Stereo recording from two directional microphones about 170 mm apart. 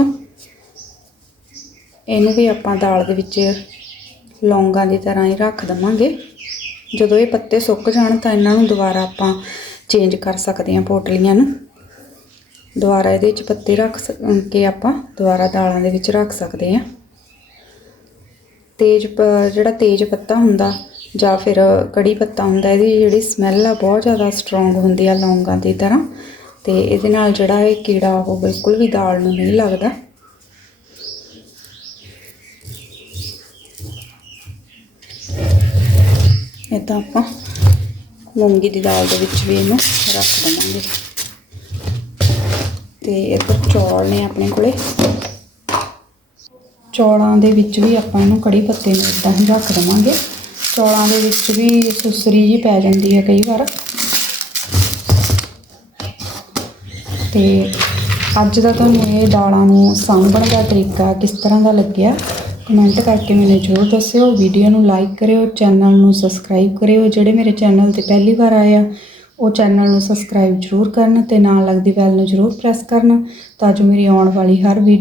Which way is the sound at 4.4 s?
30° left (ahead or behind).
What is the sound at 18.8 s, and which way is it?
A woman's voice, 30° left (ahead or behind).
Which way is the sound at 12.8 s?
30° left (ahead or behind).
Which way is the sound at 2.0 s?
30° left (ahead or behind).